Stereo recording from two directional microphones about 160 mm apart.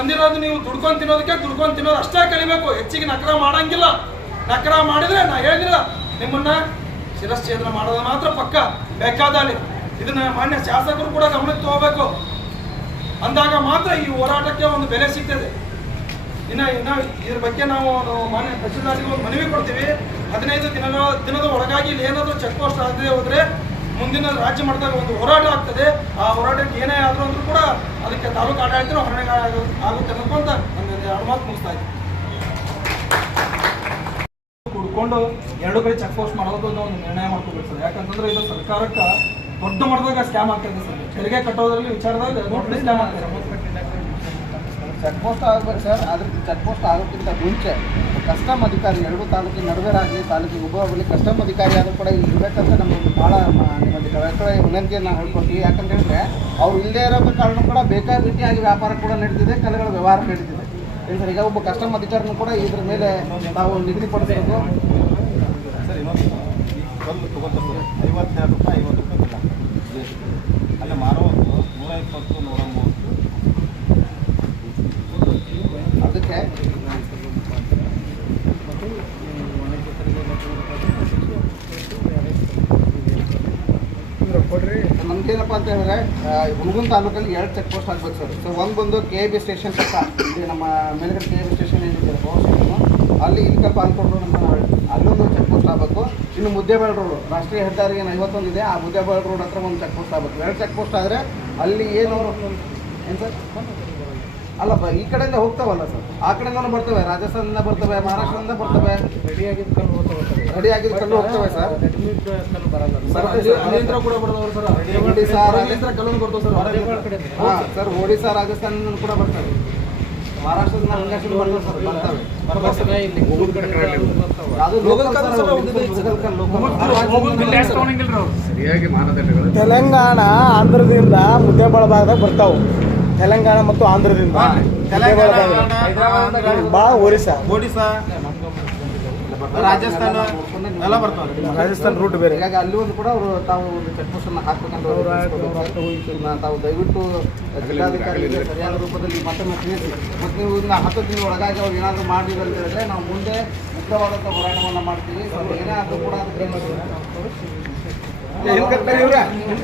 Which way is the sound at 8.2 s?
5° right (ahead or behind).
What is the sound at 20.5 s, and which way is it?
A man's voice, 5° right (ahead or behind).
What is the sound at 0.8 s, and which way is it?
A man's voice, 5° right (ahead or behind).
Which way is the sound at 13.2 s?
5° right (ahead or behind).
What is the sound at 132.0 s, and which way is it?
Speech, 40° left (ahead or behind).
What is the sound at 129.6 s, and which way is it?
Speech, 30° left (ahead or behind).